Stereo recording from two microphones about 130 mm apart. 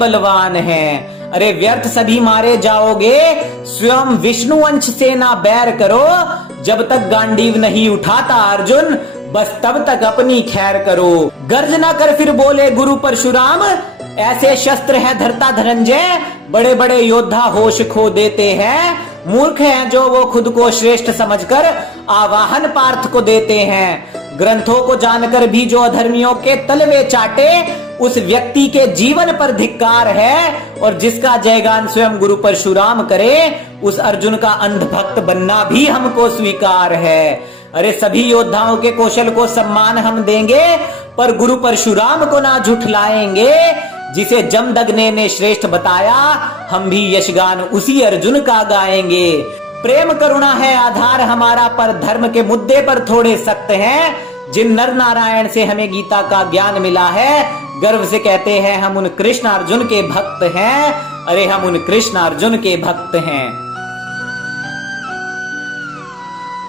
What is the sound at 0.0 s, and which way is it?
A woman's voice, 45° left (ahead or behind).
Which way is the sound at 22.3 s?
40° left (ahead or behind).